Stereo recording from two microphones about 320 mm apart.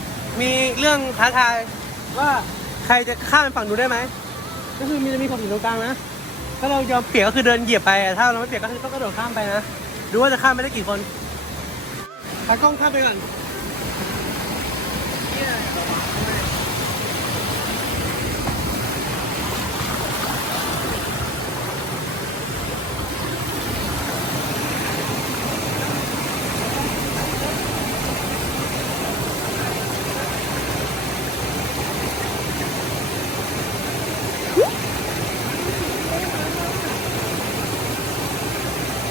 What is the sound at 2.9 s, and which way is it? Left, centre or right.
Speech, centre.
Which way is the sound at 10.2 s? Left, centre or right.
Centre.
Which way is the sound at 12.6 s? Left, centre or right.
Right.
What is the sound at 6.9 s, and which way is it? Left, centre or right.
Speech, centre.